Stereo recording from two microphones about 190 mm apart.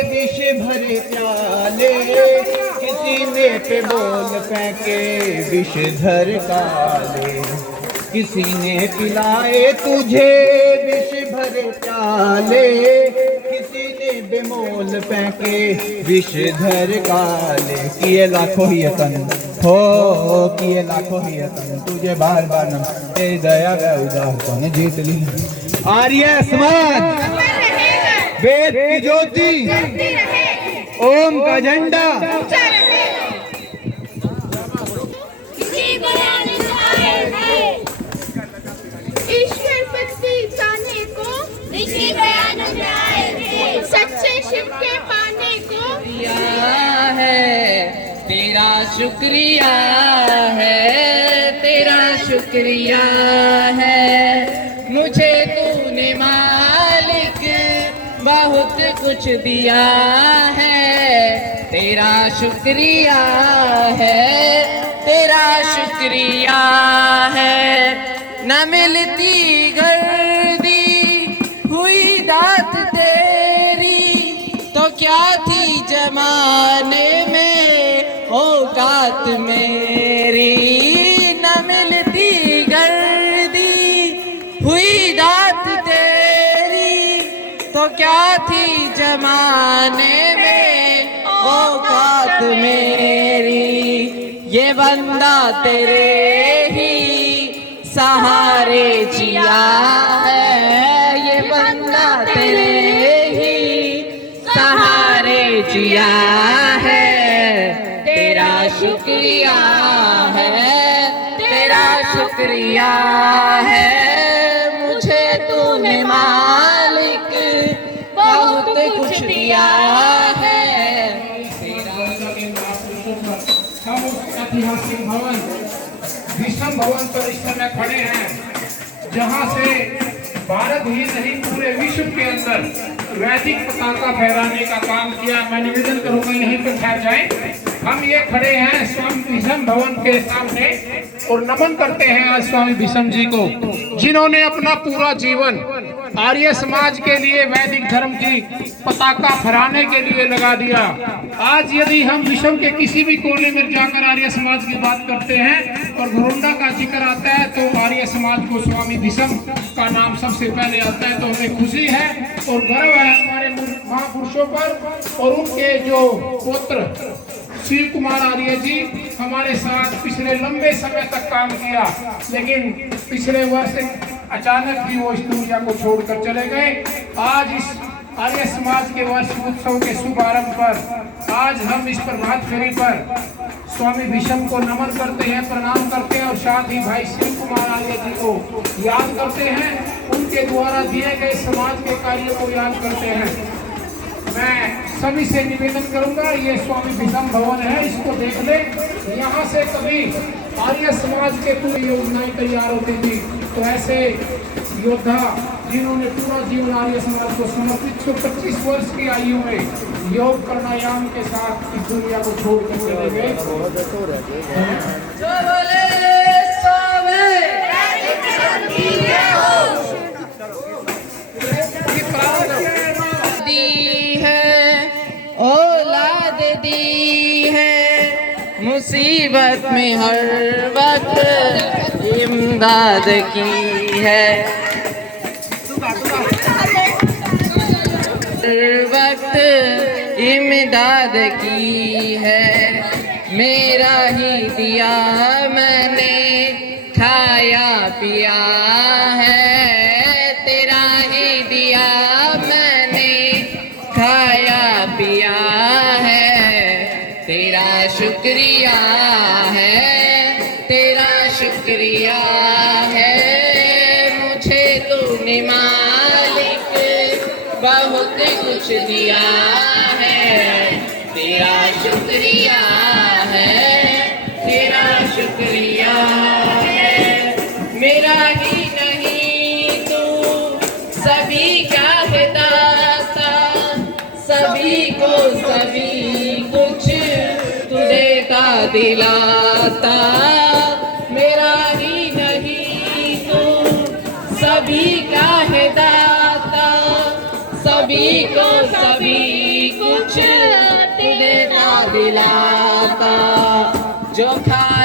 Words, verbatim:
विष भरे प्याले किसी ने पे बोल फेंके विषधर काले, किसी ने पिलाए तुझे विष भरे प्याले, किसी ने बेमोल फेंके विषधर काले। किए लाखों ही यतन हो किए लाखों ही यतन तुझे बार बार नम तेरी दया व उदारता ने जीत ली। आर्य समाज वेद की ज्योति ओम का झंडा ईश्वर भक्ति पाने को ऋषि दयानंद आए थे, सच्चे शिव के पाने को है तेरा शुक्रिया है, तेरा शुक्रिया है। मुझे तूने मालिक बहुत कुछ दिया है, तेरा शुक्रिया है, तेरा शुक्रिया है। न मिलती गर्दी हुई दात तेरी तो क्या थी जमाने में औकात मेरी। न मिलती गर्दी हुई दात तेरी तो क्या थी जमाने में औकात मेरी। ये बंदा तेरे ही सहारे जिया है, ये बंदा तेरे ही सहारे जिया है, तेरा शुक्रिया है, तेरा शुक्रिया है। मुझे तूने मालिक बहुत कुछ दिया है, तेरा ऐतिहासिक भवन विश्व भवन पर इस समय खड़े हैं, जहां से भारत ही नहीं पूरे विश्व के अंदर वैदिक पताका फहराने का काम किया। मैं निवेदन करूंगा यहीं पर ठहर जाएं। हम ये खड़े हैं स्वामी भीष्म भवन के सामने और नमन करते हैं आज स्वामी भीष्म जी को, जिन्होंने अपना पूरा जीवन आर्य समाज के लिए वैदिक धर्म की पताका फहराने के लिए लगा दिया। आज यदि हम विश्व के किसी भी कोने में जाकर आर्य समाज की बात करते हैं और घरोंडा का जिक्र आता है तो आर्य समाज को स्वामी भीष्म का नाम सबसे पहले आता है। तो हमें खुशी है और गर्व है हमारे महापुरुषों पर और उनके जो पुत्र शिव कुमार आर्य जी हमारे साथ पिछले लंबे समय तक काम किया, लेकिन पिछले वर्ष अचानक ही वो इस दुनिया को छोड़कर चले गए। आज इस आर्य समाज के वार्षिक उत्सव के शुभारंभ पर आज हम इस प्रभात फेरी पर स्वामी भीष्म को नमन करते हैं, प्रणाम करते हैं और साथ ही भाई शिव कुमार आर्य जी को याद करते हैं, उनके द्वारा दिए गए समाज के कार्यों को याद करते हैं। मैं सभी से निवेदन करूंगा, ये स्वामी भीष्म भवन है, इसको देख ले। यहाँ से कभी आर्य समाज के पूरी योजनाएं तैयार होती थी, तो ऐसे योद्धा जिन्होंने पूरा जीवन आर्य समाज को समर्पित सौ पच्चीस वर्ष की आयु में योग प्राणायाम के साथ इस दुनिया को छोड़ कर चले गए। औलाद दी है मुसीबत में हर वक्त इमदाद की है, हर वक्त इमदाद की है। मेरा ही दिया मैंने खाया पिया है, तेरा ही दिया मैंने खाया पिया है, तेरा शुक्रिया है, तेरा शुक्रिया है। मुझे तूने मालिक बहुत कुछ दिया है, तेरा शुक्रिया है, तेरा शुक्रिया है। मेरा ही नहीं तू सभी का है दाता, सभी को सभी कुछ तू देता दिलाता। मेरा ही नहीं तू सभी का है दाता, सभी को सभी कुछ तू देता दिलाता। जो खा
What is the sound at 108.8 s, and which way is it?
Music, 30° right (ahead or behind).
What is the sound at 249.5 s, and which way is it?
Carnatic music, 15° right (ahead or behind).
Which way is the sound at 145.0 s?
Centre (ahead or behind).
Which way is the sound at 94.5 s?
20° right (ahead or behind).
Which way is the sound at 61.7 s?
45° right (ahead or behind).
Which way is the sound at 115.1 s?
15° right (ahead or behind).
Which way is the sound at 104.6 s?
10° right (ahead or behind).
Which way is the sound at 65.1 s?
15° right (ahead or behind).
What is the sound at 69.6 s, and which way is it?
Music, 15° right (ahead or behind).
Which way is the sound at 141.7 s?
40° left (ahead or behind).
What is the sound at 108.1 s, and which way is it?
Music, 5° right (ahead or behind).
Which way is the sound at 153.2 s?
40° left (ahead or behind).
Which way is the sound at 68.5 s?
15° right (ahead or behind).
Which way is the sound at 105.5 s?
Centre (ahead or behind).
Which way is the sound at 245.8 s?
20° right (ahead or behind).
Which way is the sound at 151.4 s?
20° left (ahead or behind).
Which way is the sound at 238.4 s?
40° right (ahead or behind).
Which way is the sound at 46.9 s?
40° right (ahead or behind).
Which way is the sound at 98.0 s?
10° right (ahead or behind).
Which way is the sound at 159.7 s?
60° left (ahead or behind).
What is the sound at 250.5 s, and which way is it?
Music, 15° right (ahead or behind).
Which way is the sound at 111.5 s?
10° right (ahead or behind).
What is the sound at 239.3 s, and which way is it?
Music, 5° right (ahead or behind).